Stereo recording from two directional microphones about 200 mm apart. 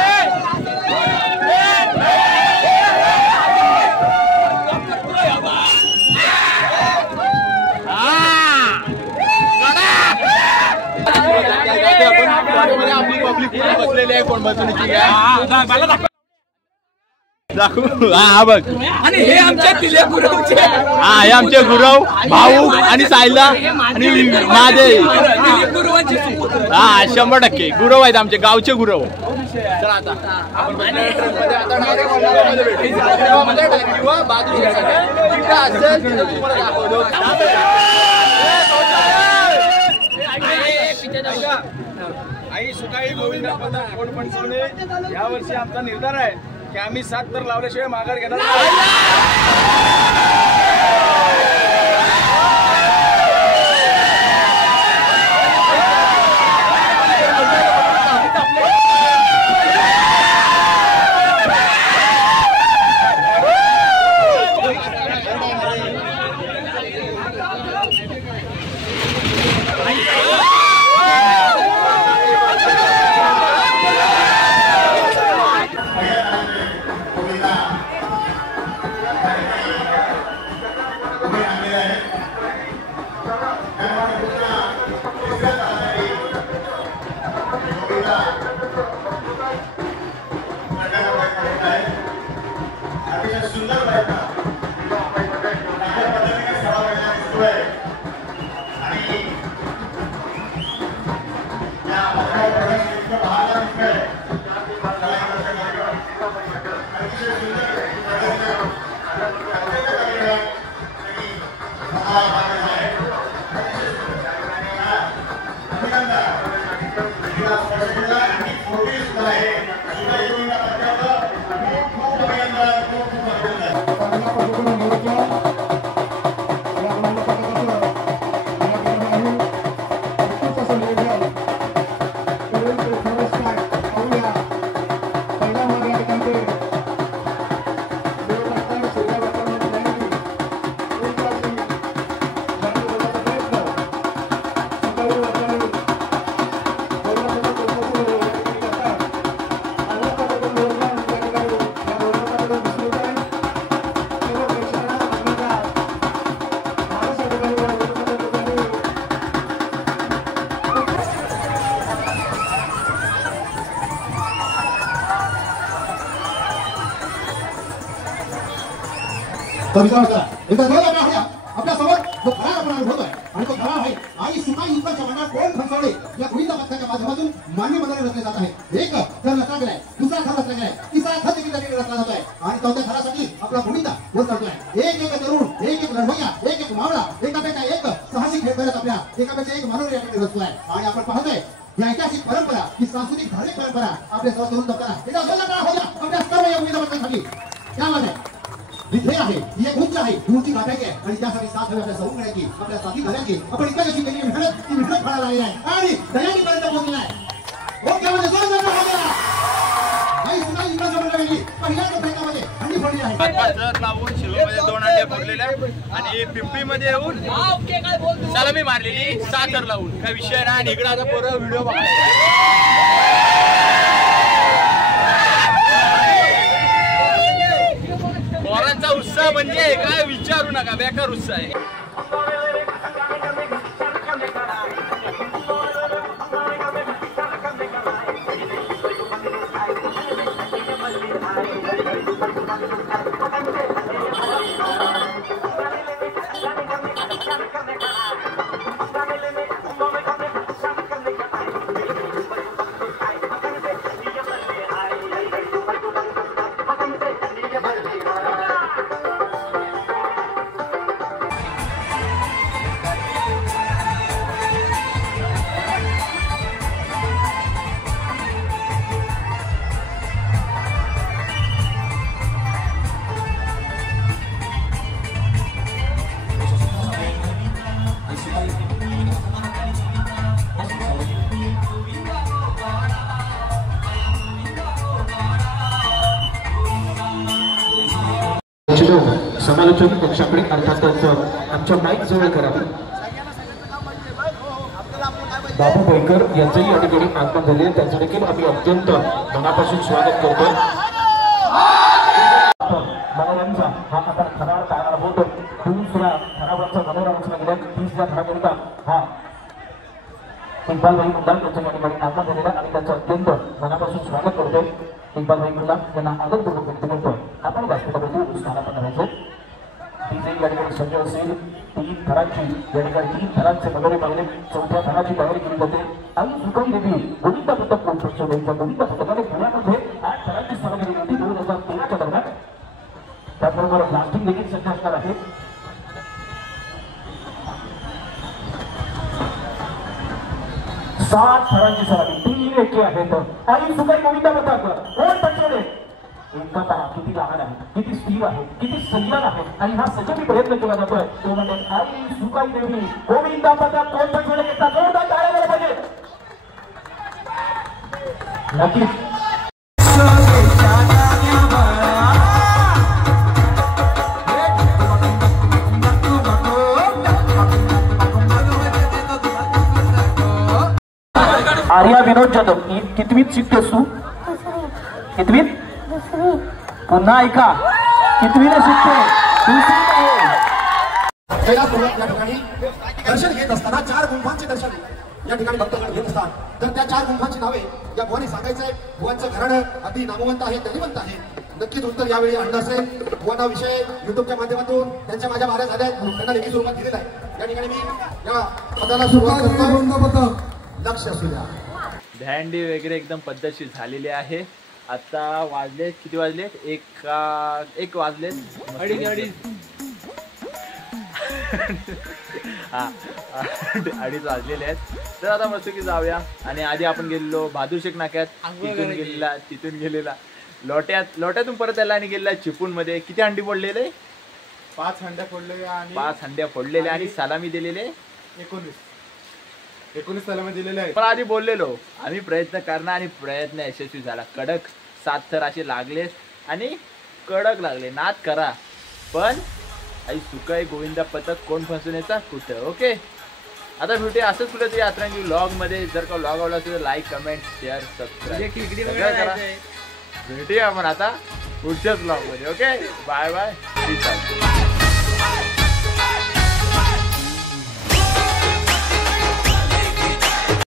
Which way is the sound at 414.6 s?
Centre (ahead or behind).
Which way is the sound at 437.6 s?
Centre (ahead or behind).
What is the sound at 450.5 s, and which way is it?
Speech, centre (ahead or behind).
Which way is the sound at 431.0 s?
5° right (ahead or behind).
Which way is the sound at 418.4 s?
30° right (ahead or behind).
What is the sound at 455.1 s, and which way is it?
Music, centre (ahead or behind).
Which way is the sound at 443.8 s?
Centre (ahead or behind).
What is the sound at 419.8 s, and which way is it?
Speech, 5° right (ahead or behind).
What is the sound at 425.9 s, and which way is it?
Speech, centre (ahead or behind).